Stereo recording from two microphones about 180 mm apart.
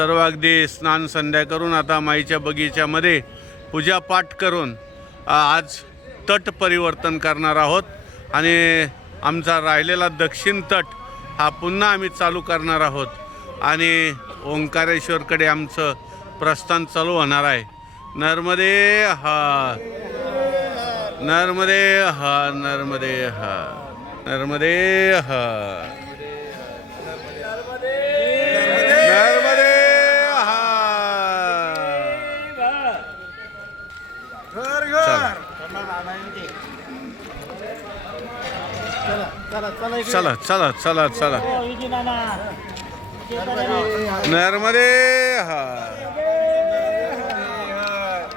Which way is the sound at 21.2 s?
Centre (ahead or behind).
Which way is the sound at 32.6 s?
50° left (ahead or behind).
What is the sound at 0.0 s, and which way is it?
A man's voice, 10° right (ahead or behind).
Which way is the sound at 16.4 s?
5° right (ahead or behind).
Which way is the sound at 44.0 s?
10° right (ahead or behind).